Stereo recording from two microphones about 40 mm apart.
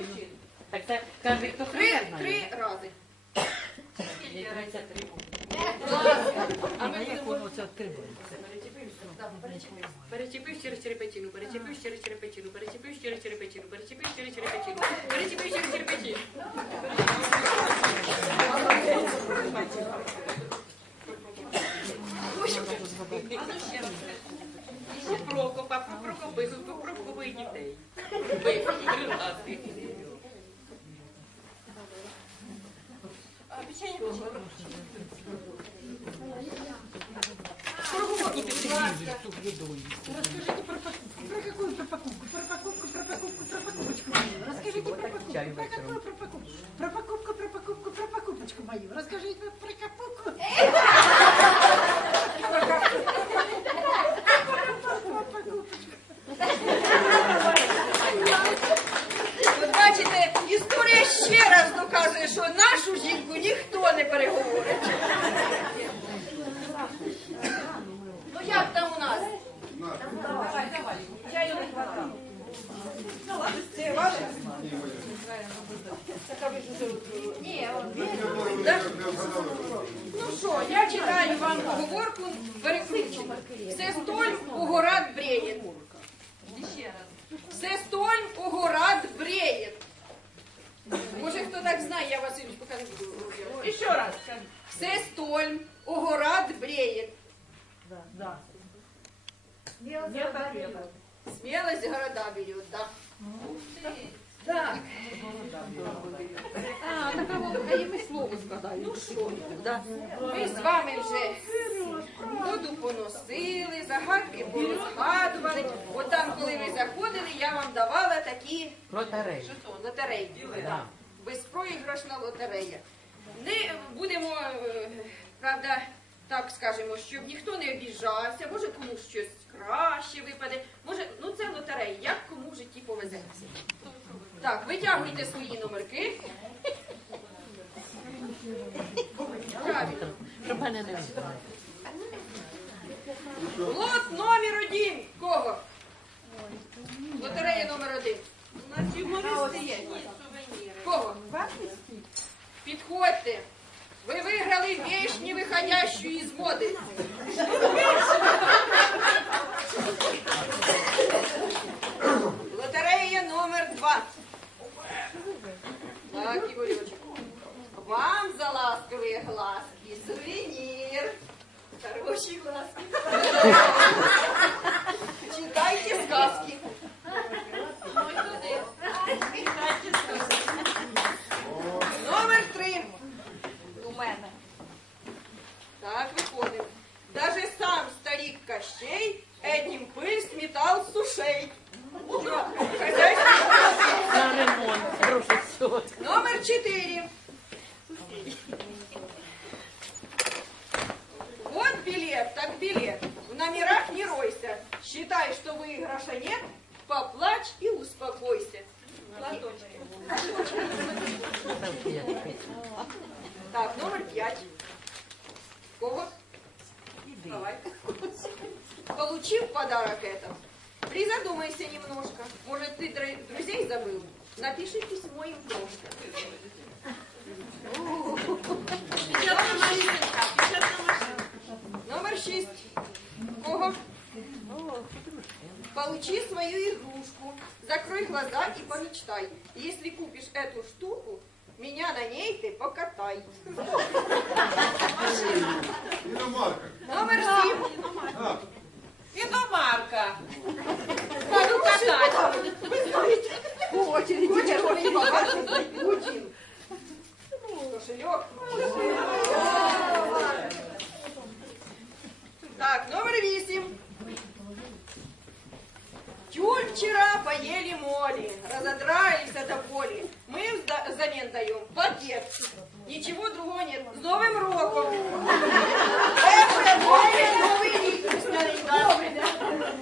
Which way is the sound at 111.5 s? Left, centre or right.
Left.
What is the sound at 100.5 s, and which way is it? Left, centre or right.
Speech, left.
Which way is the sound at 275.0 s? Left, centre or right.
Left.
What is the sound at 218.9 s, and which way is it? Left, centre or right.
A woman's voice, centre.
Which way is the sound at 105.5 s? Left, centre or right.
Left.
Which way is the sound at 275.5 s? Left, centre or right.
Left.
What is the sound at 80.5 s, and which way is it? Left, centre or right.
A woman's voice, centre.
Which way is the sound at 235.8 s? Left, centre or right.
Centre.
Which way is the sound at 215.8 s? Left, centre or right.
Centre.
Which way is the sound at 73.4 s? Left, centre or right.
Left.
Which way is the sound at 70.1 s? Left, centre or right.
Left.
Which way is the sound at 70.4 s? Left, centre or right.
Left.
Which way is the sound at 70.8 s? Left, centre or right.
Left.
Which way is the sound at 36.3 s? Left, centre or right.
Centre.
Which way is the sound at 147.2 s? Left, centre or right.
Centre.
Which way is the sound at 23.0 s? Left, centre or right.
Centre.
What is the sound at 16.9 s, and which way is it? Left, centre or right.
Speech, left.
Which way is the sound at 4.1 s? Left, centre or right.
Centre.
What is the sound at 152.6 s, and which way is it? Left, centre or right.
A woman's voice, centre.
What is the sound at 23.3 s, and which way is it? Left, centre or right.
Chatter, centre.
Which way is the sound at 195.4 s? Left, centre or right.
Centre.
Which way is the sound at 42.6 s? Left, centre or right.
Right.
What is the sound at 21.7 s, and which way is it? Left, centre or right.
Cough, centre.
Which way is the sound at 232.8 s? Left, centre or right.
Left.